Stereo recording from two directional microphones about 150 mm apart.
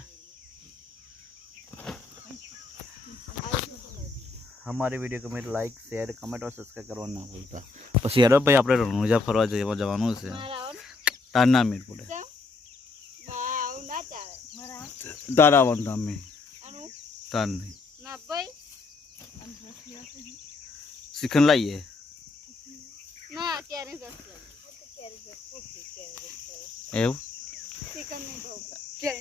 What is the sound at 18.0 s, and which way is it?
Cricket, 25° right (ahead or behind).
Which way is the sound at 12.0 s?
55° right (ahead or behind).